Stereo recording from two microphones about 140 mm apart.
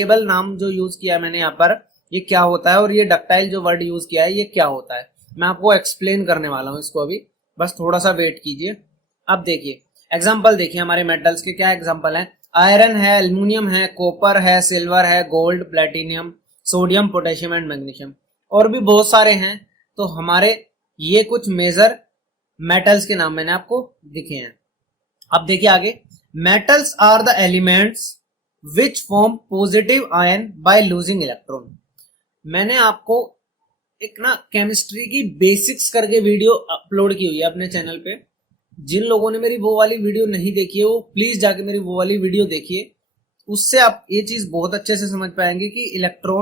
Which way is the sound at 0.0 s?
25° right (ahead or behind).